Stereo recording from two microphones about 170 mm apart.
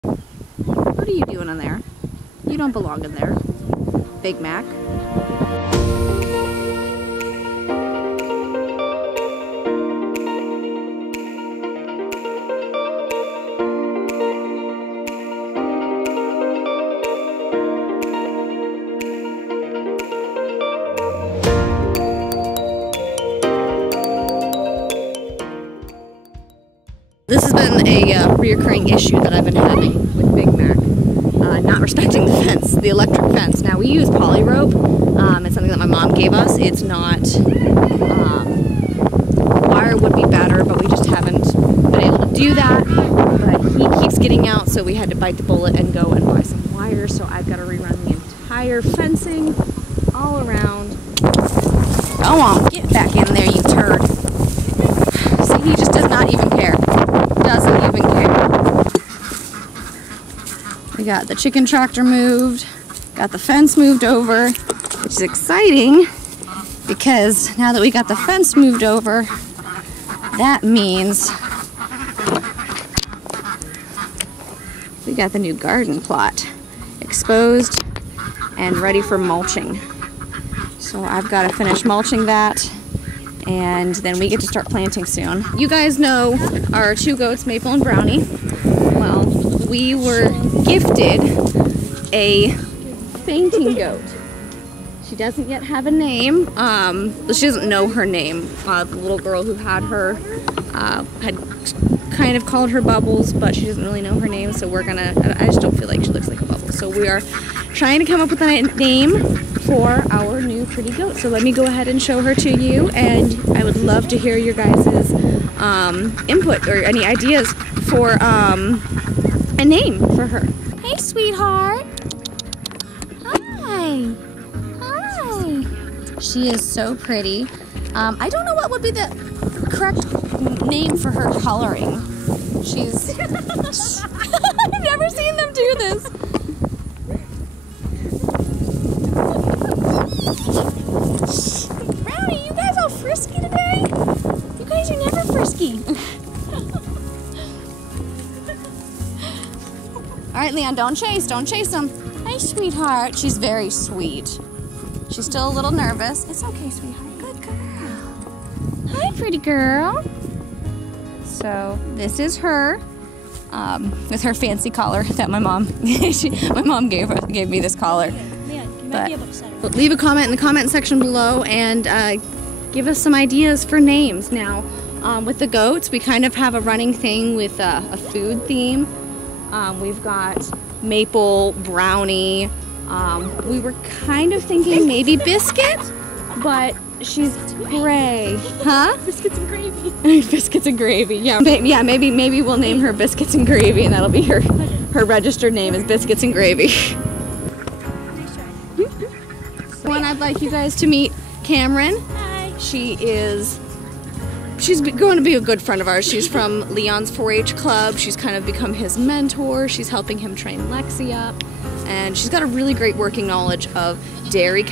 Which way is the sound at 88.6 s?
15° left (ahead or behind).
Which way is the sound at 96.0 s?
50° right (ahead or behind).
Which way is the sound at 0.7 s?
20° left (ahead or behind).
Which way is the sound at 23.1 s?
Centre (ahead or behind).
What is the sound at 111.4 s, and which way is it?
Speech, 50° right (ahead or behind).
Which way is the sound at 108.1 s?
50° right (ahead or behind).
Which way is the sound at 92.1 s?
50° right (ahead or behind).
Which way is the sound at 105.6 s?
10° right (ahead or behind).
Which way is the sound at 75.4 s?
20° right (ahead or behind).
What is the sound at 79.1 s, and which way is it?
Speech, 25° right (ahead or behind).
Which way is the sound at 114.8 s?
10° left (ahead or behind).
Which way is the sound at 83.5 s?
25° right (ahead or behind).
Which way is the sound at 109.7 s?
65° right (ahead or behind).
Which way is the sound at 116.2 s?
55° right (ahead or behind).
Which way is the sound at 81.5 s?
20° left (ahead or behind).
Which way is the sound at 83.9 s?
40° right (ahead or behind).